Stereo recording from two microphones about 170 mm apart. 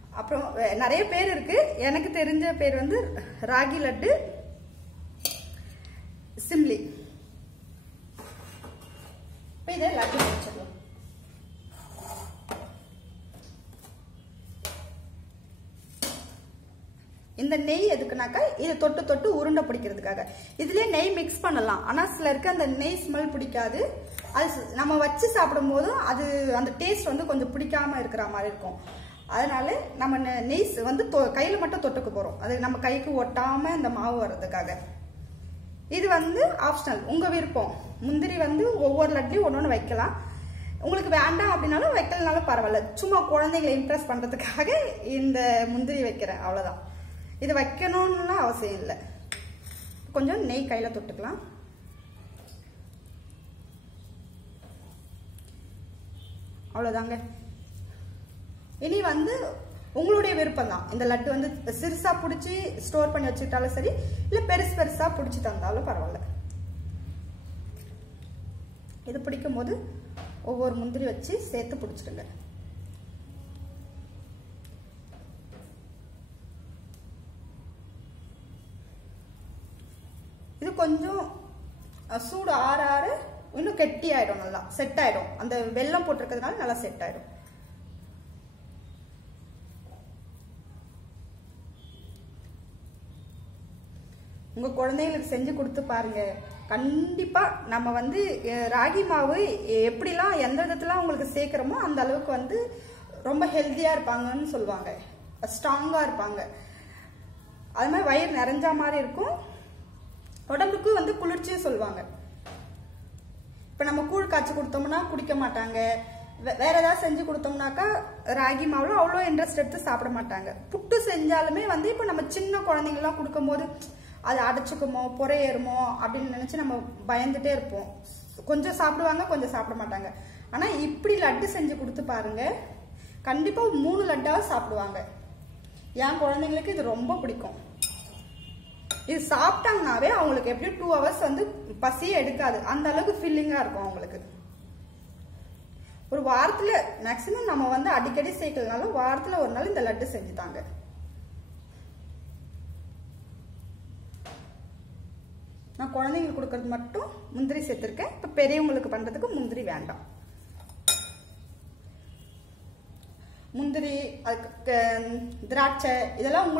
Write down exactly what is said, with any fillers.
அப்புறம் நிறைய பேர் இருக்கு. எனக்கு தெரிஞ்ச பேர் வந்து ராகி லட்டு, சிம்லி. இதை லட்டு வச்சிடலாம். இந்த நெய் எதுக்குனாக்கா இதை தொட்டு தொட்டு உருண்டை பிடிக்கிறதுக்காக. இதுலயே நெய் மிக்ஸ் பண்ணலாம். ஆனா சிலருக்கு அந்த நெய் ஸ்மெல் பிடிக்காது. அது நம்ம வச்சு சாப்பிடும் போதும் அது அந்த டேஸ்ட் வந்து கொஞ்சம் பிடிக்காம இருக்கிற மாதிரி இருக்கும். அதனால நம்ம நெய் வந்து கையில மட்டும் தொட்டுக்க போறோம். அது நம்ம கைக்கு ஒட்டாம இந்த மாவு வர்றதுக்காக. இது வந்து ஆப்ஷனல், உங்க விருப்பம். முந்திரி வந்து ஒவ்வொரு லட்லையும் ஒன்று ஒன்று வைக்கலாம். உங்களுக்கு வேண்டாம் அப்படின்னாலும் வைக்கலனாலும் பரவாயில்ல. சும்மா குழந்தைங்களை இம்ப்ரெஸ் பண்றதுக்காக இந்த முந்திரி வைக்கிறேன், அவ்வளவுதான். இது வைக்கணும்னு அவசியம் இல்லை. கொஞ்சம் நெய் கையில தொட்டுக்கலாம். அவ்வளவுதாங்க. இனி வந்து உங்களுடைய விருப்பம் தான். இந்த லட்டு வந்து சிறுசா பிடிச்சி ஸ்டோர் பண்ணி வச்சுக்கிட்டாலும் சரி, இல்ல பெருசு பெருசா பிடிச்சி தந்தாலும் பரவாயில்ல. இது பிடிக்கும் போது ஒவ்வொரு முந்திரி வச்சு சேர்த்து பிடிச்சிடுங்க. இது கொஞ்சம் சூடு ஆற ஆற இன்னும் கெட்டி ஆயிடும், நல்லா செட் ஆயிடும். அந்த வெல்லம் போட்டிருக்கிறதுனால நல்லா செட் ஆயிடும். உங்க குழந்தைங்களுக்கு செஞ்சு கொடுத்து பாருங்க. கண்டிப்பா நம்ம வந்து ராகி மாவு எப்படிலாம் எந்த விதத்துல உங்களுக்கு சேர்க்கிறோமோ அந்த அளவுக்கு வந்து ரொம்ப ஹெல்த்தியா இருப்பாங்கன்னு சொல்லுவாங்க, ஸ்ட்ராங்கா இருப்பாங்க. அது மாதிரி வயிறு நிறைஞ்ச மாதிரி இருக்கும், உடம்புக்கு வந்து குளிர்ச்சியும் சொல்லுவாங்க. இப்ப நம்ம கூழ் காய்ச்சி கொடுத்தோம்னா குடிக்க மாட்டாங்க. வேற ஏதாவது செஞ்சு கொடுத்தோம்னாக்கா ராகி மாவுல அவ்வளோ இன்ட்ரெஸ்ட் எடுத்து சாப்பிட மாட்டாங்க. புட்டு செஞ்சாலுமே வந்து இப்ப நம்ம சின்ன குழந்தைங்கலாம் கொடுக்கும் போது அது அடைச்சுக்குமோ பொறையேறுமோ அப்படின்னு நினைச்சு நம்ம பயந்துட்டே இருப்போம். கொஞ்சம் சாப்பிடுவாங்க, கொஞ்சம் சாப்பிட மாட்டாங்க. ஆனா இப்படி லட்டு செஞ்சு கொடுத்து பாருங்க, கண்டிப்பா மூணு லட்டாவது சாப்பிடுவாங்க. என் குழந்தைங்களுக்கு இது ரொம்ப பிடிக்கும். இது சாப்பிட்டாங்கனாவே அவங்களுக்கு எப்படியும் டூ ஹவர்ஸ் வந்து பசியே எடுக்காது, அந்த அளவுக்கு ஃபீலிங்கா இருக்கும் அவங்களுக்கு. ஒரு வாரத்துல மேக்சிமம் நம்ம வந்து அடிக்கடி சேர்க்கலனாலும் வாரத்துல ஒரு நாள் இந்த லட்டு செஞ்சுட்டாங்க. நான் குழந்தைங்களுக்கு கொடுக்கறது மட்டும் முந்திரி சேர்த்திருக்கேன். இப்ப பெரியவங்களுக்கு பண்றதுக்கு முந்திரி வேண்டாம். முந்திரி, திராட்சை இதெல்லாம்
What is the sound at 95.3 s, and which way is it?
A woman's voice, 15° right (ahead or behind).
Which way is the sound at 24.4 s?
20° right (ahead or behind).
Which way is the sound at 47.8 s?
20° right (ahead or behind).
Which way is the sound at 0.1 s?
15° right (ahead or behind).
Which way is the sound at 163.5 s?
25° right (ahead or behind).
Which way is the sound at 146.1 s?
15° right (ahead or behind).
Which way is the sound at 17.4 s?
15° right (ahead or behind).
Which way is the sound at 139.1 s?
10° right (ahead or behind).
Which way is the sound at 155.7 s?
20° right (ahead or behind).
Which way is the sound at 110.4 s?
15° right (ahead or behind).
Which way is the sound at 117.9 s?
10° right (ahead or behind).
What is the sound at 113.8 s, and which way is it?
A woman's voice, 20° right (ahead or behind).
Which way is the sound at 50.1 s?
10° right (ahead or behind).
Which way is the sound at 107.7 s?
15° right (ahead or behind).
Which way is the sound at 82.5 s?
25° right (ahead or behind).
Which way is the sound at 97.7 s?
5° right (ahead or behind).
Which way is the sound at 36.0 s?
15° right (ahead or behind).